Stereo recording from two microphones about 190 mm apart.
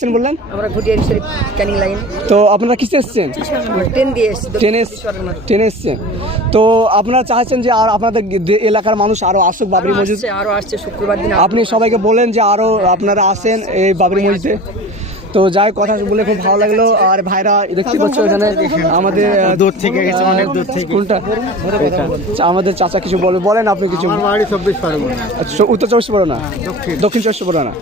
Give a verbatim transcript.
বললেন আমরা ঘুটিয়ারি শরীফ ক্যানিং লাইন। তো আপনারা কিসে এসেছেন? ট্রেন দিয়ে এসেছেন। ট্রেনে এসেছেন। তো আপনারা চাচ্ছেন যে আর আপনাদের এলাকার মানুষ আরো আসুক বাবরি মসজিদ? আরো আসছে শুক্রবার দিন। আপনি সবাইকে বলেন যে আরো আপনারা আসেন এই বাবরি মসজিদে। তো যাই কথা বলে খুব ভালো লাগলো। আর ভাইরা দেখতে পাচ্ছ এখানে আমাদের দূর থেকে গেছে, অনেক দূর থেকে। কোনটা? আমাদের চাচা কিছু বলে বলেন আপনি কিছু। আমার বাড়ি চব্বিশ পরগনা। উত্তর চব্বিশ পরগনা, দক্ষিণ চব্বিশ পরগনা।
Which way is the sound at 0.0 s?
40° right (ahead or behind).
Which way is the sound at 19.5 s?
40° left (ahead or behind).